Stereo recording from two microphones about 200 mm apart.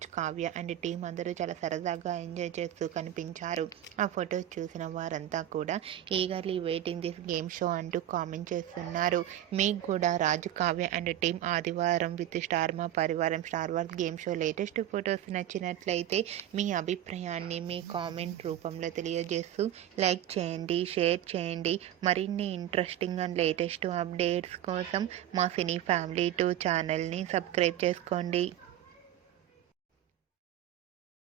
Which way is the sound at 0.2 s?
35° right (ahead or behind).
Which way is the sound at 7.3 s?
45° right (ahead or behind).